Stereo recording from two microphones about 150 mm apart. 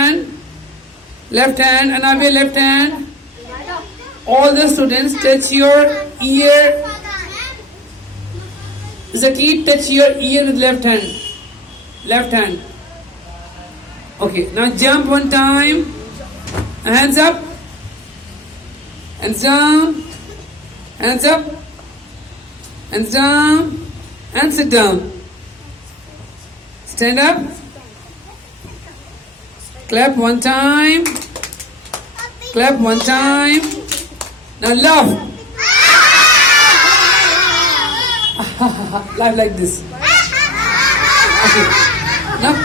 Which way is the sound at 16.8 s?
20° right (ahead or behind).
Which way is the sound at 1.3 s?
15° right (ahead or behind).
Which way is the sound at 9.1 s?
20° right (ahead or behind).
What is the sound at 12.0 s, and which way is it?
A woman's voice, 20° right (ahead or behind).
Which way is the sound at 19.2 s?
20° right (ahead or behind).